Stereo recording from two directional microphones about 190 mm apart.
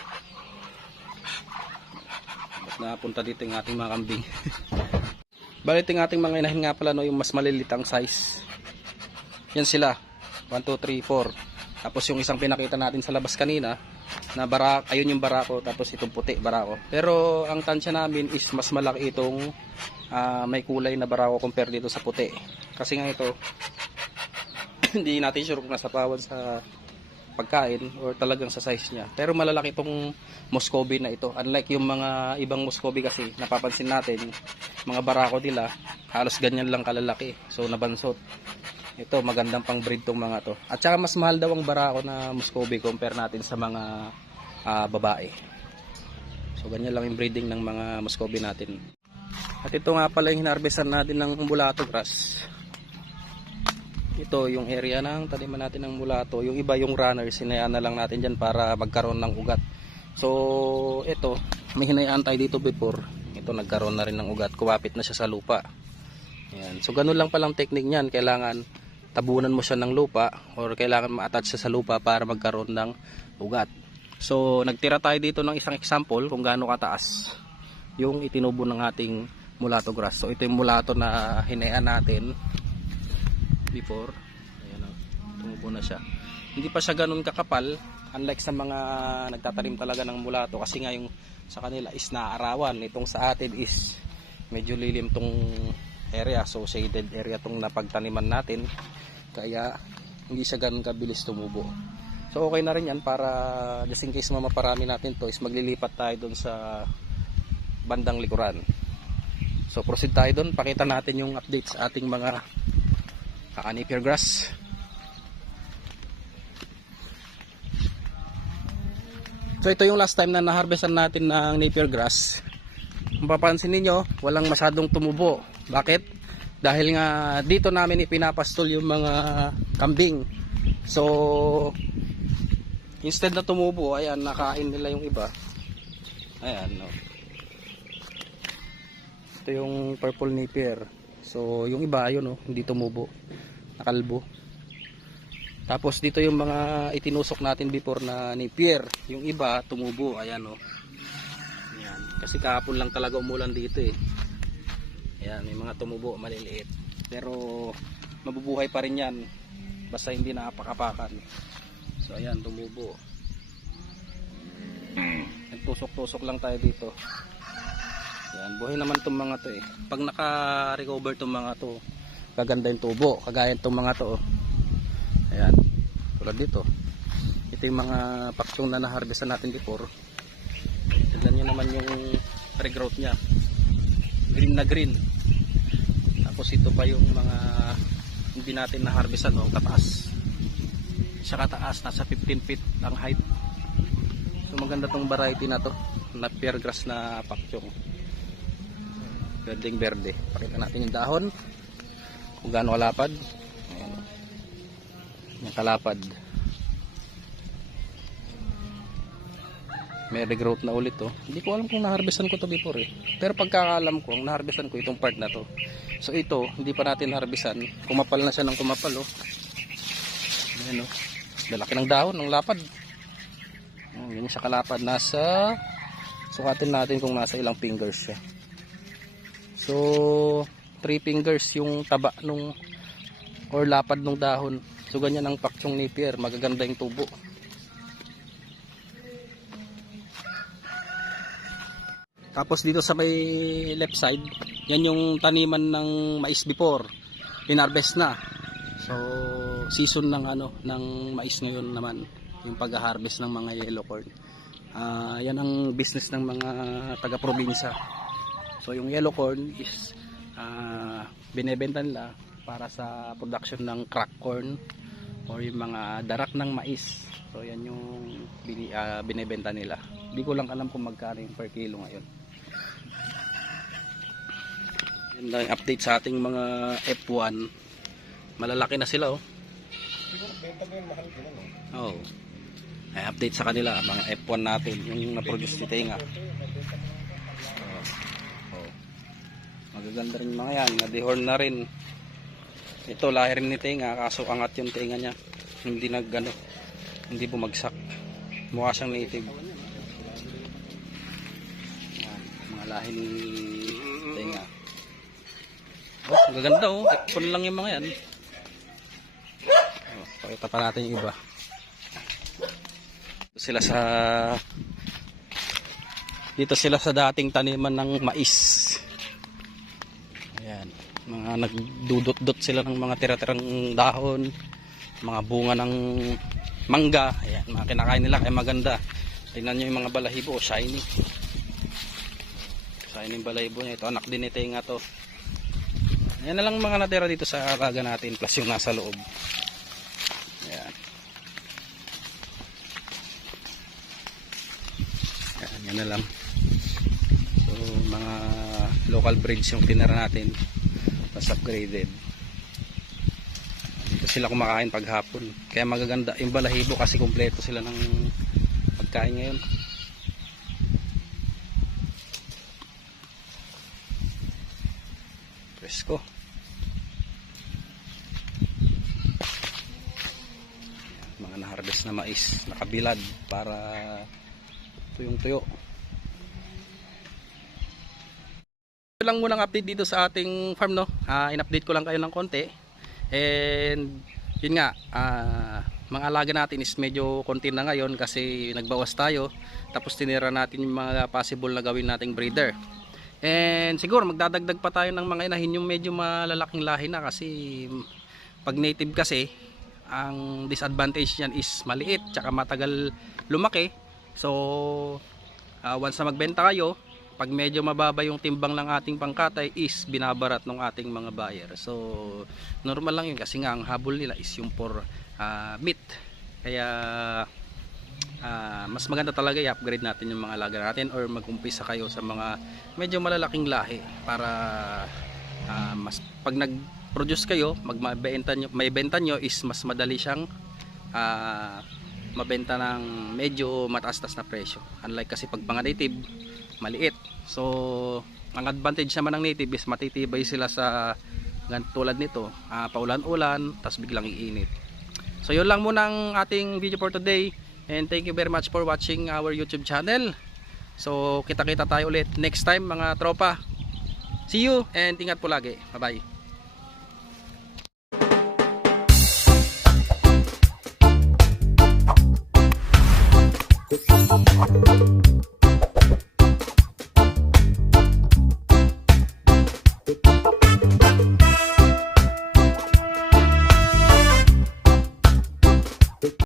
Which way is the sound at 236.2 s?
5° right (ahead or behind).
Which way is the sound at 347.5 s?
Centre (ahead or behind).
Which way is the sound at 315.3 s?
Centre (ahead or behind).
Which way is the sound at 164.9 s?
35° right (ahead or behind).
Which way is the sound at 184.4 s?
Centre (ahead or behind).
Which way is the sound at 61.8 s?
20° right (ahead or behind).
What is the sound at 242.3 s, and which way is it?
Speech, 15° left (ahead or behind).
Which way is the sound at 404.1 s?
10° right (ahead or behind).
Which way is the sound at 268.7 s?
5° left (ahead or behind).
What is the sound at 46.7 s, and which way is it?
Speech, centre (ahead or behind).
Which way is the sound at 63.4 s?
Centre (ahead or behind).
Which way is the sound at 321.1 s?
5° right (ahead or behind).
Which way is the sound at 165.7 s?
10° right (ahead or behind).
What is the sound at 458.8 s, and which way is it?
Music, centre (ahead or behind).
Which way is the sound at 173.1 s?
20° right (ahead or behind).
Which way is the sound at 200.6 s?
20° right (ahead or behind).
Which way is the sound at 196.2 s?
5° right (ahead or behind).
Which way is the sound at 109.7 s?
10° right (ahead or behind).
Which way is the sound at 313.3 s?
Centre (ahead or behind).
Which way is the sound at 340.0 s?
Centre (ahead or behind).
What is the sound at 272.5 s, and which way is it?
Crowing, 45° left (ahead or behind).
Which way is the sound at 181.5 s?
Centre (ahead or behind).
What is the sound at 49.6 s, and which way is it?
A man's voice, 10° right (ahead or behind).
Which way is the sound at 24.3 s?
5° left (ahead or behind).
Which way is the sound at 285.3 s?
10° left (ahead or behind).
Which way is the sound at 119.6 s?
20° right (ahead or behind).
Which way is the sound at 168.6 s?
5° right (ahead or behind).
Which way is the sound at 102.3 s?
10° right (ahead or behind).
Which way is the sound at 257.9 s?
30° right (ahead or behind).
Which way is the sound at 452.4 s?
5° right (ahead or behind).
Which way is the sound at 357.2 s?
Centre (ahead or behind).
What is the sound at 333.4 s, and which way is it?
A man's voice, 5° left (ahead or behind).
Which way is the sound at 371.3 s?
10° left (ahead or behind).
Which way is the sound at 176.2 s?
20° right (ahead or behind).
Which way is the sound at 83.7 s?
5° right (ahead or behind).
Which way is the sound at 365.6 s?
Centre (ahead or behind).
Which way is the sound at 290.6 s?
5° left (ahead or behind).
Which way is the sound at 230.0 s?
10° left (ahead or behind).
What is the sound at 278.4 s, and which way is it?
Speech, 5° left (ahead or behind).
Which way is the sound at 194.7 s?
10° right (ahead or behind).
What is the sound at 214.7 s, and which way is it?
Speech, centre (ahead or behind).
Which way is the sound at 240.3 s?
60° right (ahead or behind).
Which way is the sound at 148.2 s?
10° right (ahead or behind).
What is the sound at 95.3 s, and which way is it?
Music, 5° right (ahead or behind).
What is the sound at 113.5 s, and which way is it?
Speech, 5° right (ahead or behind).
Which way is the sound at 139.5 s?
10° right (ahead or behind).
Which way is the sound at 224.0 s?
10° left (ahead or behind).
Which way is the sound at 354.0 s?
5° right (ahead or behind).